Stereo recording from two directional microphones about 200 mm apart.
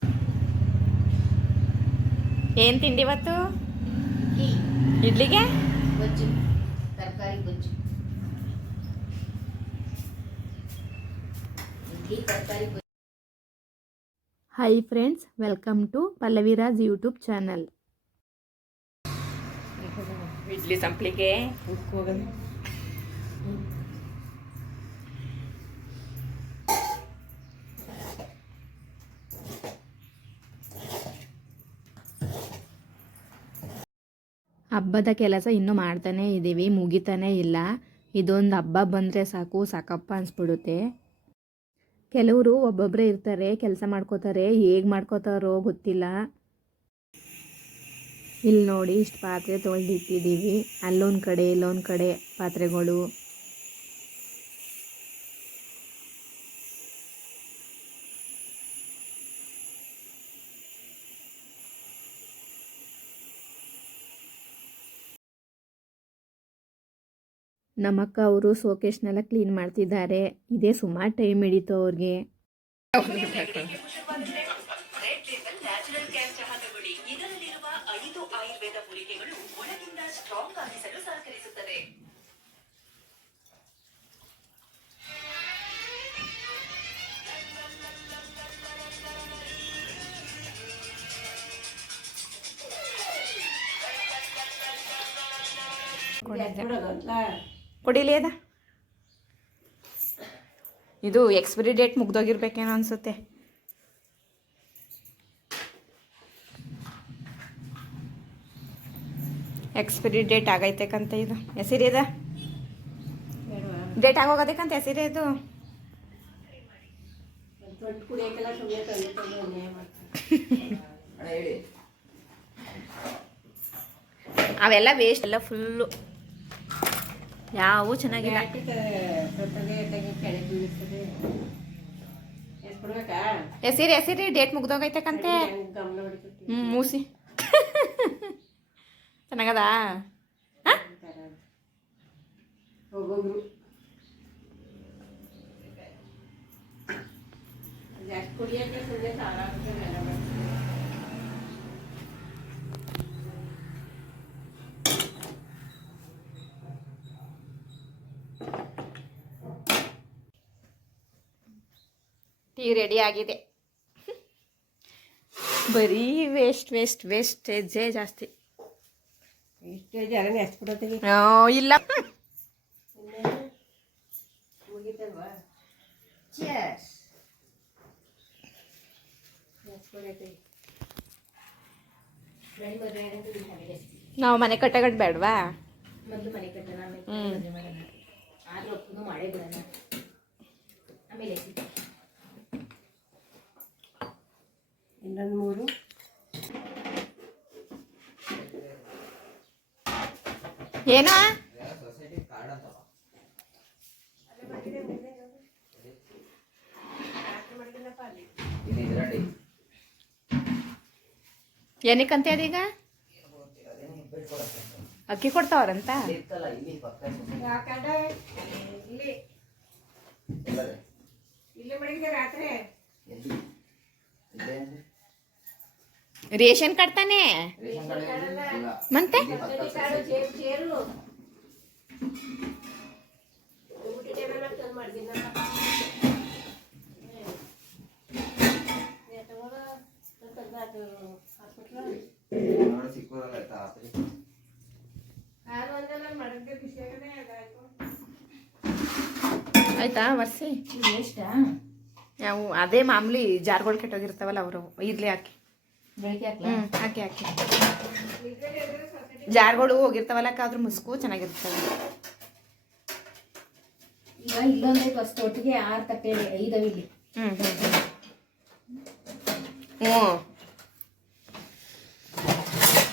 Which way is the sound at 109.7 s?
10° left (ahead or behind).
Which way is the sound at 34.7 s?
10° right (ahead or behind).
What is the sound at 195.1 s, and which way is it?
A woman's voice, 5° right (ahead or behind).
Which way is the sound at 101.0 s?
20° left (ahead or behind).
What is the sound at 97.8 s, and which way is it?
A woman's voice, 10° left (ahead or behind).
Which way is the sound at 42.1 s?
10° right (ahead or behind).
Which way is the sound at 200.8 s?
10° left (ahead or behind).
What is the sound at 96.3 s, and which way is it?
A woman's voice, 5° left (ahead or behind).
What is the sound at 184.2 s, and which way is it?
A woman's voice, centre (ahead or behind).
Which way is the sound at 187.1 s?
Centre (ahead or behind).